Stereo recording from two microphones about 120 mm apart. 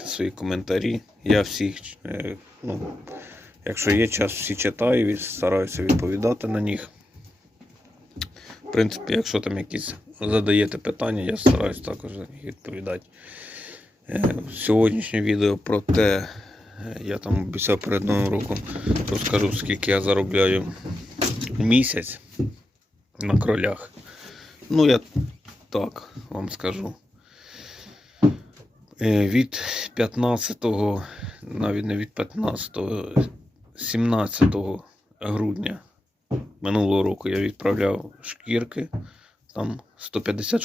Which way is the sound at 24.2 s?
Centre (ahead or behind).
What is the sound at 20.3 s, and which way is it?
Speech, 10° right (ahead or behind).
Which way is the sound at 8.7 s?
Centre (ahead or behind).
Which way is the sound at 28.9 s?
5° right (ahead or behind).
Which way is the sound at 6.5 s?
10° right (ahead or behind).